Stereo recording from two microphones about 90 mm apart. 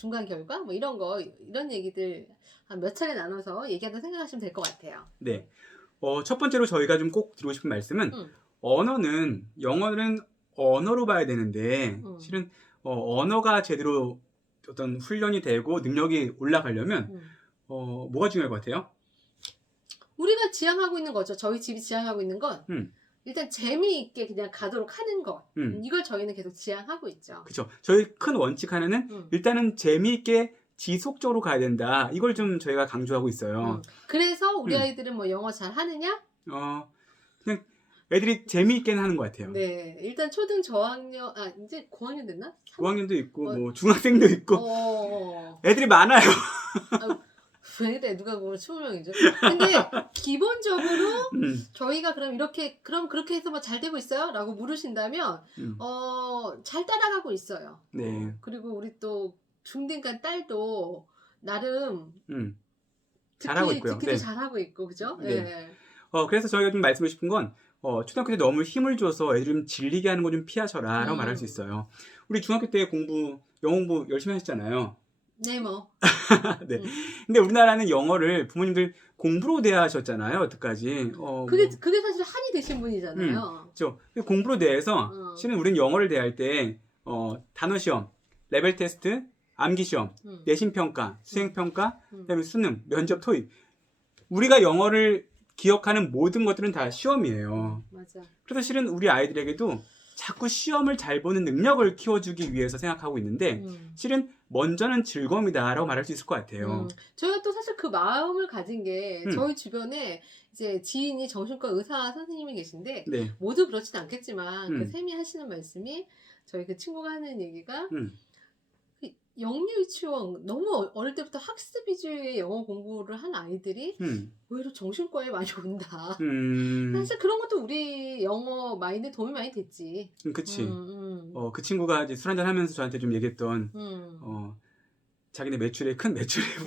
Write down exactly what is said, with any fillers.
중간 결과 뭐 이런 거 이런 얘기들 한 몇 차례 나눠서 얘기한다 생각하시면 될 것 같아요. 네. 어, 첫 번째로 저희가 좀 꼭 드리고 싶은 말씀은 음. 언어는 영어는 언어로 봐야 되는데 음. 실은 어, 언어가 제대로 어떤 훈련이 되고 능력이 올라가려면 음. 어, 뭐가 중요할 것 같아요? 우리가 지향하고 있는 거죠. 저희 집이 지향하고 있는 건 음. 일단 재미있게 그냥 가도록 하는 것. 음. 이걸 저희는 계속 지향하고 있죠. 그렇죠. 저희 큰 원칙 하나는 음. 일단은 재미있게 지속적으로 가야 된다. 이걸 좀 저희가 강조하고 있어요. 음. 그래서 우리 음. 아이들은 뭐 영어 잘 하느냐? 어, 그냥 애들이 재미있게는 하는 것 같아요. 네, 일단 초등 저학년, 아 이제 고학년 됐나? 삼... 고학년도 있고 어... 뭐 중학생도 있고 어... 애들이 많아요. 아, 왜 그래? 누가 보면 스무 명이죠. 근데 기본적으로 음. 저희가 그럼 이렇게 그럼 그렇게 해서 뭐 잘 되고 있어요? 라고 물으신다면 음. 어, 잘 따라가고 있어요. 네. 어, 그리고 우리 또 중딩간 딸도 나름 음. 듣기, 잘하고 있고요. 듣기도 네. 잘하고 있고 그죠? 네. 네. 어, 그래서 저희가 좀 말씀드리고 싶은 건 어, 초등학교 때 너무 힘을 줘서 애들 좀 질리게 하는 거 좀 피하셔라 라고 음. 말할 수 있어요. 우리 중학교 때 공부, 영어 공부 열심히 하셨잖아요. 네, 뭐. 네. 음. 근데 우리나라는 영어를 부모님들 공부로 대하셨잖아요, 여태까지. 어, 그게, 뭐. 그게 사실 한이 되신 분이잖아요. 음, 그렇죠. 공부로 대해서, 음. 실은 우리는 영어를 대할 때, 어, 단어 시험, 레벨 테스트, 암기 시험, 음. 내신 평가, 수행 평가, 음. 그다음에 수능, 면접, 토익. 우리가 영어를 기억하는 모든 것들은 다 시험이에요. 맞아. 그래서 실은 우리 아이들에게도 자꾸 시험을 잘 보는 능력을 키워주기 위해서 생각하고 있는데 음. 실은 먼저는 즐거움이다 라고 말할 수 있을 것 같아요. 음. 저희가 또 사실 그 마음을 가진 게 음. 저희 주변에 이제 지인이 정신과 의사 선생님이 계신데 네. 모두 그렇진 않겠지만 음. 그 쌤이 하시는 말씀이 저희 그 친구가 하는 얘기가 음. 영유 유치원 너무 어릴 때부터 학습 위주의 영어 공부를 한 아이들이 음. 오히려 정신과에 많이 온다. 음. 사실 그런 것도 우리 영어 마인드에 도움이 많이 됐지. 음, 그치. 음, 음. 어, 그 친구가 이제 술 한잔 하면서 저한테 좀 얘기했던 음. 어, 자기네 매출에 큰 매출에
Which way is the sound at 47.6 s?
55° right (ahead or behind).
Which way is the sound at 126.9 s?
55° right (ahead or behind).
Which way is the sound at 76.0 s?
10° left (ahead or behind).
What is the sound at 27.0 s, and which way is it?
Speech, 35° right (ahead or behind).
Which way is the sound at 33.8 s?
50° right (ahead or behind).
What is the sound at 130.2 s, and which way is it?
Speech, 10° left (ahead or behind).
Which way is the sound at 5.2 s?
10° left (ahead or behind).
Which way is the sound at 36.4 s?
10° left (ahead or behind).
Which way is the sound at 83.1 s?
10° left (ahead or behind).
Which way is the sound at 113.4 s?
55° right (ahead or behind).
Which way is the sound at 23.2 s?
50° right (ahead or behind).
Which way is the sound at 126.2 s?
10° left (ahead or behind).